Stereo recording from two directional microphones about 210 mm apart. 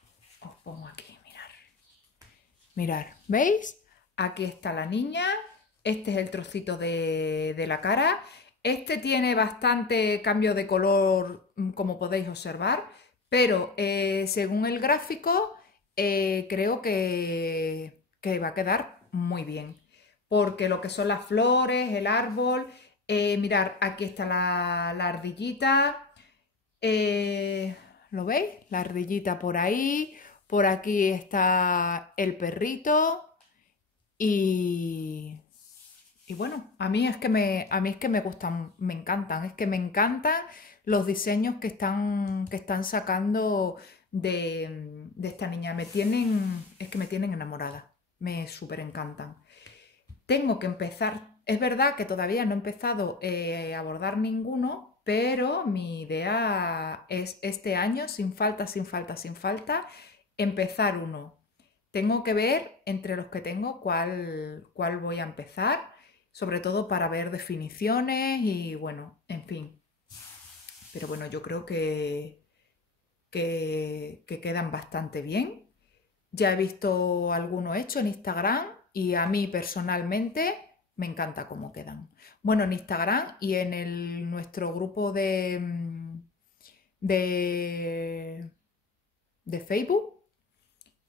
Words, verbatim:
Os pongo aquí, mirar. Mirar, ¿veis? Aquí está la niña. Este es el trocito de, de la cara. Este tiene bastante cambio de color, como podéis observar, pero eh, según el gráfico eh, creo que, que va a quedar muy bien, porque lo que son las flores, el árbol, eh, mirad, aquí está la, la ardillita, eh, ¿lo veis? La ardillita por ahí, por aquí está el perrito y... Y bueno, a mí es que me, a mí es que me gustan, me encantan, es que me encantan los diseños que están, que están sacando de, de esta niña. Me tienen, es que me tienen enamorada, me súper encantan. Tengo que empezar, es verdad que todavía no he empezado eh, a bordar ninguno, pero mi idea es este año, sin falta, sin falta, sin falta, empezar uno. Tengo que ver entre los que tengo cuál, cuál voy a empezar. Sobre todo para ver definiciones y bueno, en fin. Pero bueno, yo creo que, que, que quedan bastante bien. Ya he visto alguno hecho en Instagram y a mí personalmente me encanta cómo quedan. Bueno, en Instagram y en el, nuestro grupo de, de, de Facebook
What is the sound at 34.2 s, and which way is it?
A woman's voice, 40° left (ahead or behind).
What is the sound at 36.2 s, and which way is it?
Speech, 55° left (ahead or behind).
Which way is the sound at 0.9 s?
50° left (ahead or behind).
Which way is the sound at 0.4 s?
55° left (ahead or behind).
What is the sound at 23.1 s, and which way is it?
A woman's voice, 55° left (ahead or behind).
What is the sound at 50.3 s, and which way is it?
A woman's voice, 50° left (ahead or behind).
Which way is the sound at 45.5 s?
55° left (ahead or behind).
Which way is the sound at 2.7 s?
45° left (ahead or behind).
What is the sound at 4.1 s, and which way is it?
A woman's voice, 55° left (ahead or behind).